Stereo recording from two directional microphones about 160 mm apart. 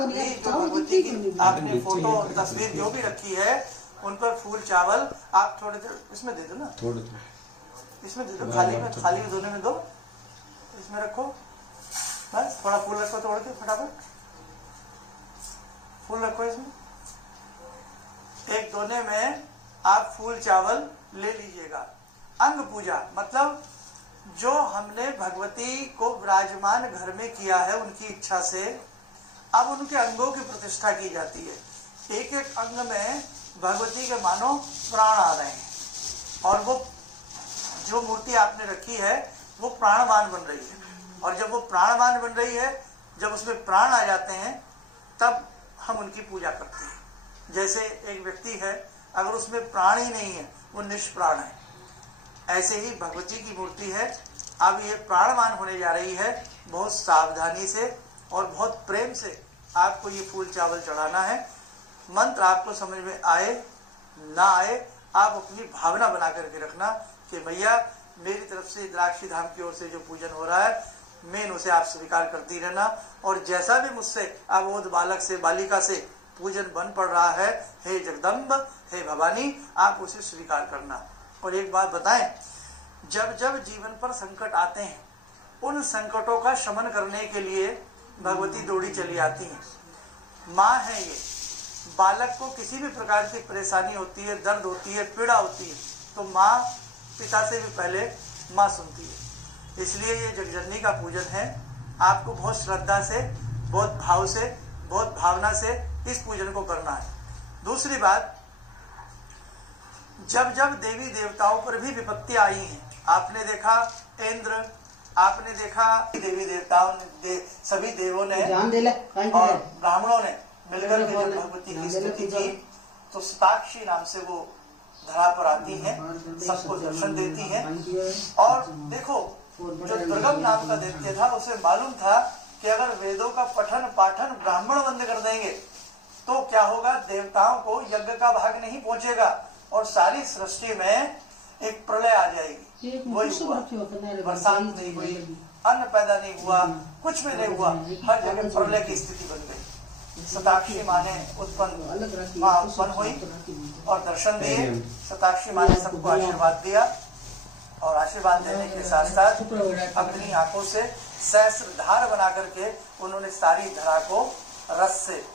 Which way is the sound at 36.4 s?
30° right (ahead or behind).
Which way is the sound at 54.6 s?
25° right (ahead or behind).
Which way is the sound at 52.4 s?
25° right (ahead or behind).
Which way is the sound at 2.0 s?
40° right (ahead or behind).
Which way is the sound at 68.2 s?
25° right (ahead or behind).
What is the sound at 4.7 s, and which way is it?
A woman's voice, 30° right (ahead or behind).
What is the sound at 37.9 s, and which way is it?
A man's voice, 25° right (ahead or behind).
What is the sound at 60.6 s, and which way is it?
A woman's voice, 20° right (ahead or behind).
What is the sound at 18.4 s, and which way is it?
A woman's voice, 30° right (ahead or behind).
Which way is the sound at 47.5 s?
25° right (ahead or behind).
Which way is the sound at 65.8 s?
25° right (ahead or behind).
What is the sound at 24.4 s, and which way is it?
A woman's voice, 30° right (ahead or behind).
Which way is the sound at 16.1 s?
25° right (ahead or behind).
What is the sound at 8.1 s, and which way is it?
A woman's voice, 35° right (ahead or behind).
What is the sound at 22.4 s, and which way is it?
A woman's voice, 30° right (ahead or behind).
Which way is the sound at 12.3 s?
30° right (ahead or behind).